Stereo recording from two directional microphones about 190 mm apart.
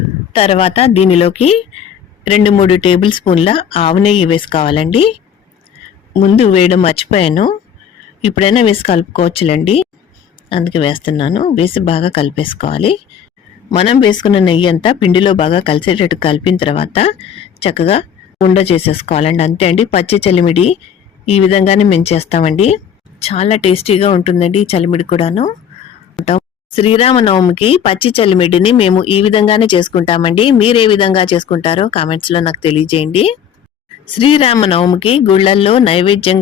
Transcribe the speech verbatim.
తర్వాత దీనిలోకి రెండు మూడు టేబుల్ స్పూన్ల ఆవు నెయ్యి వేసుకోవాలండి. ముందు వేయడం మర్చిపోయాను, ఇప్పుడైనా వేసి కలుపుకోవచ్చులండి, అందుకే వేస్తున్నాను. వేసి బాగా కలిపేసుకోవాలి. మనం వేసుకున్న నెయ్యి అంతా పిండిలో బాగా కలిసేటట్టు కలిపిన తర్వాత చక్కగా ఉండ చేసేసుకోవాలండి. అంతే అండి, పచ్చి చలిమిడి ఈ విధంగానే మేము చేస్తామండి. చాలా టేస్టీగా ఉంటుందండి ఈ చలిమిడి కూడాను. శ్రీరామనవమికి పచ్చి చలిమిడిని మేము ఈ విధంగానే చేసుకుంటామండి. మీరు ఏ విధంగా చేసుకుంటారో కామెంట్స్లో నాకు తెలియజేయండి. శ్రీరామనవమికి గుళ్ళల్లో నైవేద్యంగా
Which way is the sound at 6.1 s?
30° left (ahead or behind).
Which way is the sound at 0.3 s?
30° left (ahead or behind).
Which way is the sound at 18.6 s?
30° left (ahead or behind).